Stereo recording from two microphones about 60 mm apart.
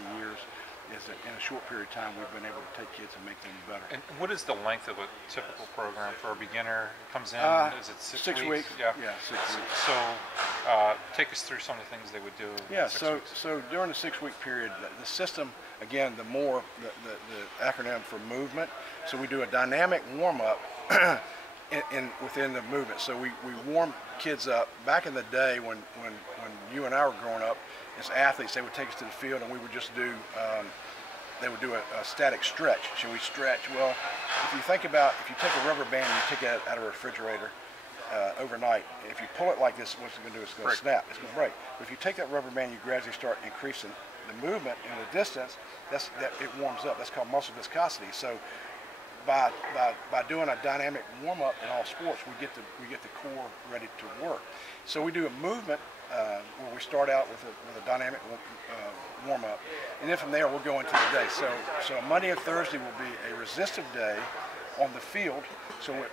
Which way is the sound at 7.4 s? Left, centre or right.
Left.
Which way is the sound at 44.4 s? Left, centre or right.
Centre.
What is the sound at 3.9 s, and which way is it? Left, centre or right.
Speech, centre.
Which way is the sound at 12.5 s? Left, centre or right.
Left.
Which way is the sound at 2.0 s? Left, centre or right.
Left.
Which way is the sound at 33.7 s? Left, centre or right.
Centre.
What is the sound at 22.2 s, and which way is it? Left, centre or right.
Speech, centre.